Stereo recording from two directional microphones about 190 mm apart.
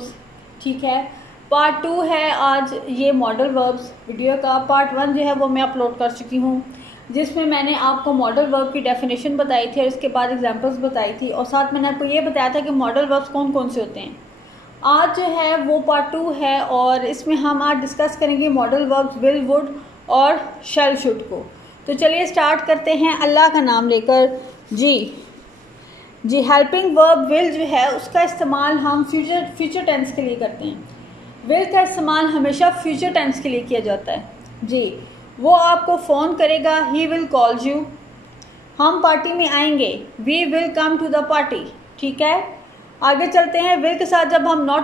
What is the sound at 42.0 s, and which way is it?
A woman's voice, 10° left (ahead or behind).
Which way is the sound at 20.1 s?
Centre (ahead or behind).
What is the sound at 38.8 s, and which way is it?
A woman's voice, 20° left (ahead or behind).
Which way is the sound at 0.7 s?
20° left (ahead or behind).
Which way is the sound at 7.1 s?
20° left (ahead or behind).